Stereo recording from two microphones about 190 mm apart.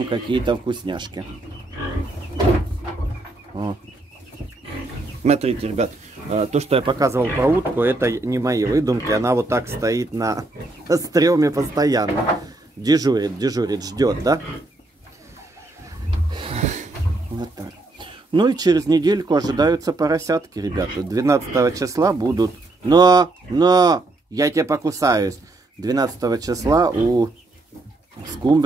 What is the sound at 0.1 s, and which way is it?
Speech, 25° right (ahead or behind).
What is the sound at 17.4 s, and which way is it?
Speech, 25° right (ahead or behind).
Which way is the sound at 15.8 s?
25° right (ahead or behind).